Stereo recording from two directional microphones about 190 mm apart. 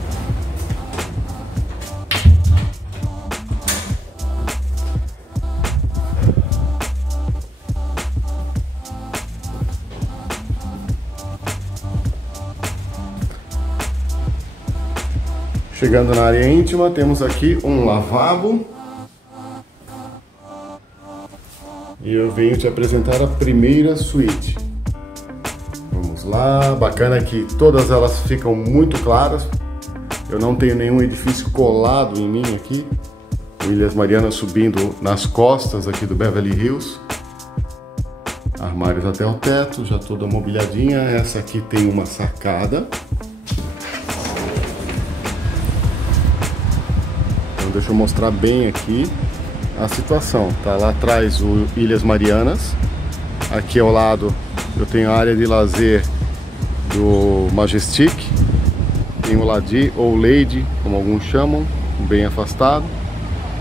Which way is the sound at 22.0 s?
40° right (ahead or behind).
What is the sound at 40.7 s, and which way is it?
Speech, 50° right (ahead or behind).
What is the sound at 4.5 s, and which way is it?
Music, centre (ahead or behind).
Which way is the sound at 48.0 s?
20° right (ahead or behind).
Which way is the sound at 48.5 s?
35° right (ahead or behind).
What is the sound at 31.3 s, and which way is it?
Music, 20° right (ahead or behind).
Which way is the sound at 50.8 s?
Centre (ahead or behind).